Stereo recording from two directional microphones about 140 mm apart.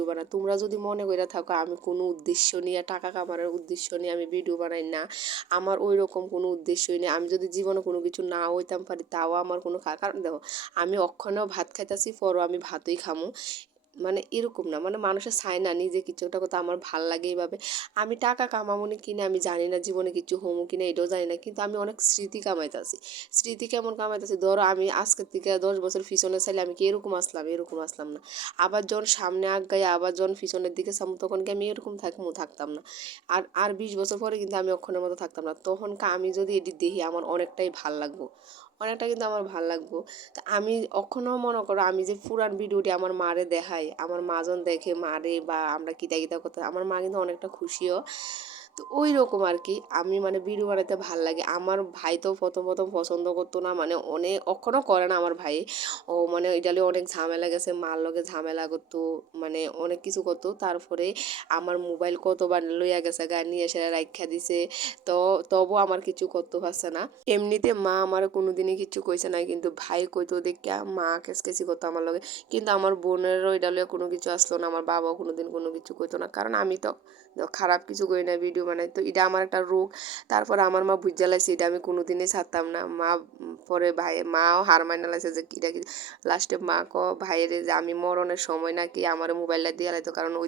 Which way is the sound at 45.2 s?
35° right (ahead or behind).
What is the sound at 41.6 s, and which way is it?
Speech, 40° right (ahead or behind).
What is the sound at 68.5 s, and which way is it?
Speech, 35° right (ahead or behind).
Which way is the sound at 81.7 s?
25° right (ahead or behind).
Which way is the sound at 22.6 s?
35° right (ahead or behind).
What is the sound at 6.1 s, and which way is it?
Speech, 15° right (ahead or behind).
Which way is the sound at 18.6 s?
25° right (ahead or behind).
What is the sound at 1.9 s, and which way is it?
Speech, 25° right (ahead or behind).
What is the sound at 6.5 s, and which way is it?
Speech, 30° right (ahead or behind).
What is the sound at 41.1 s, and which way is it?
Speech, 20° right (ahead or behind).